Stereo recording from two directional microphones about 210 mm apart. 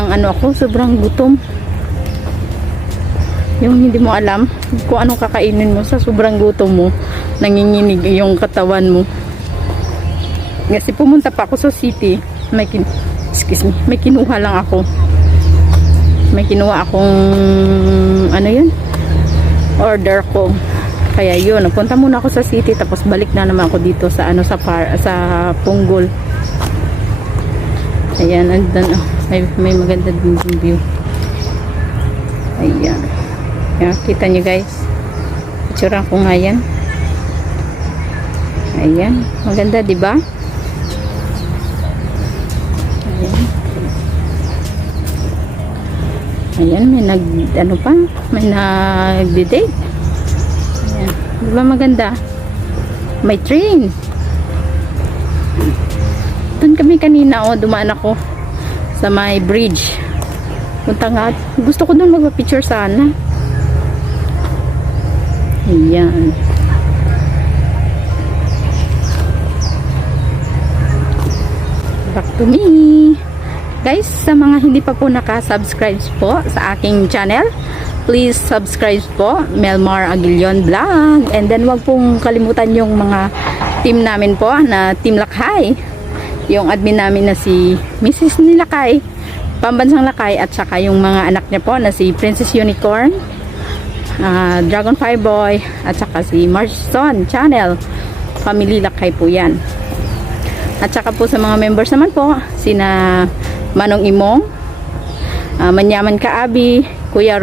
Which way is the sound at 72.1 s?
5° right (ahead or behind).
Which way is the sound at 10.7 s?
10° right (ahead or behind).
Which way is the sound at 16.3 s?
5° right (ahead or behind).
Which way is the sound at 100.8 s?
5° right (ahead or behind).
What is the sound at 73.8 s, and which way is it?
Speech, 5° right (ahead or behind).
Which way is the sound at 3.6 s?
5° right (ahead or behind).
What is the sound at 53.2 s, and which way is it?
Speech, 5° right (ahead or behind).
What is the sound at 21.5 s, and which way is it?
Speech, 10° right (ahead or behind).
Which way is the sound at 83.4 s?
10° left (ahead or behind).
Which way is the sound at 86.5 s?
5° right (ahead or behind).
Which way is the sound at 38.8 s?
Centre (ahead or behind).